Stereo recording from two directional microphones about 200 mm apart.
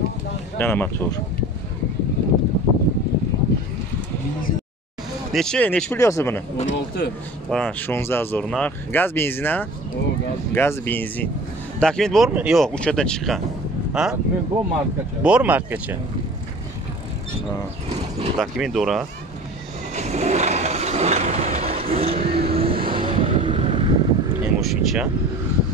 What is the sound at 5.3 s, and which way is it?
Speech, 5° left (ahead or behind).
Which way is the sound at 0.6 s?
10° left (ahead or behind).